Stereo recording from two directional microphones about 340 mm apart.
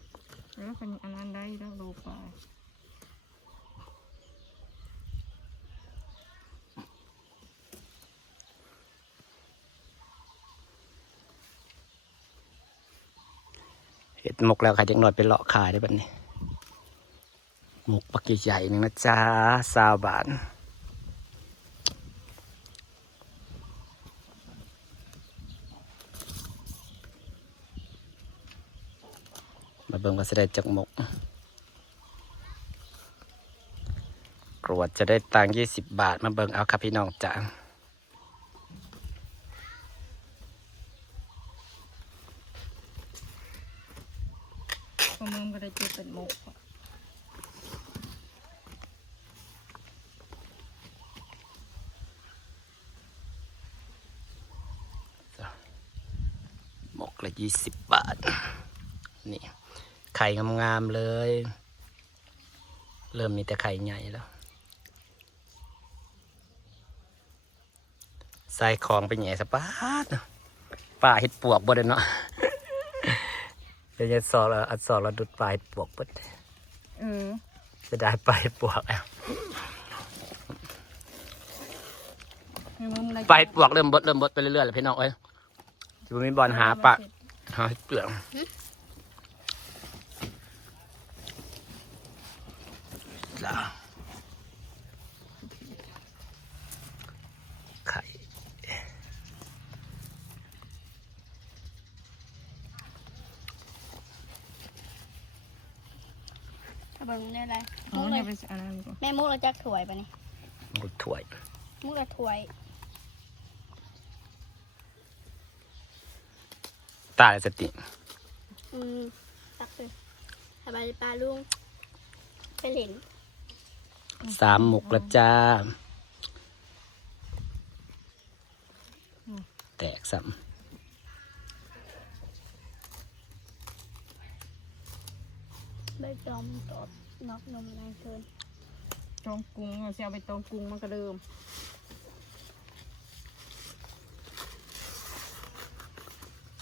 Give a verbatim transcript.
แล้วเป็นอันนั้นได้แล้วโลไปเห็ดหมกแล้วค่ะจังหน่อยไปเลาะขายได้แบบนี้หมกปักใหญ่ๆนึงนะจ๊ะสาวบาทมาเบิ่งว่าจะได้จักหมกกรวดจะได้ตังค์ยี่สิบบาทมาเบิ่งเอาครับพี่น้องจ๋าพอมึงก็ได้เจ็ดเป็นหมกหมกละยี่สิบบาทนี่ไข่งามๆเลยเริ่มมีแต่ไข่ใหญ่แล้วใส่ของไปแหน่สปาดป่าเห็ดปวกบ่ได้เนาะเดี๋ยวจะสอนอัดสอนเราดุดปลาเห็ดปวกปุ๊บจะได้ปลาเห็ดปวกแล้วปลาเห็ดปวกเริ่มบดเริ่มบดไปเรื่อยๆเลยพี่น้องเอ้ยจะมีบอลหาปลาหาเห็ดเปลือกไข่เบิ่งได้ไรมุกเลยแม่มุกเราจักถ้วยปะนี่มุกถ้วยมุกละถ้วยตาสติอืมตักเลยสบายปลาลุงไปเล่นสามหมกละจ้าแตกซ้ำใบจอมตอบนอกนมแรงเกินจอมกุ้งเสียไปจอมกุ้งมันก็เดิม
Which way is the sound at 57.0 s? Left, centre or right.
Centre.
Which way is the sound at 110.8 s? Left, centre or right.
Centre.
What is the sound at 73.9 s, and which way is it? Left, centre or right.
Speech, centre.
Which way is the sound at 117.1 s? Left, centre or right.
Centre.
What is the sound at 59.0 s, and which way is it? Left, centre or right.
Speech, centre.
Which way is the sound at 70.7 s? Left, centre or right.
Centre.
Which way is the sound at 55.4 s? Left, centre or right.
Centre.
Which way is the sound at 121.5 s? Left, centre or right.
Centre.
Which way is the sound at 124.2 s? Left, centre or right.
Centre.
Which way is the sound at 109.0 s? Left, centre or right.
Centre.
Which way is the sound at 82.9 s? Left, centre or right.
Centre.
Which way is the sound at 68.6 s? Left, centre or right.
Centre.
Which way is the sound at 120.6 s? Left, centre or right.
Centre.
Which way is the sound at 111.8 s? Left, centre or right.
Left.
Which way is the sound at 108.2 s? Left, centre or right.
Centre.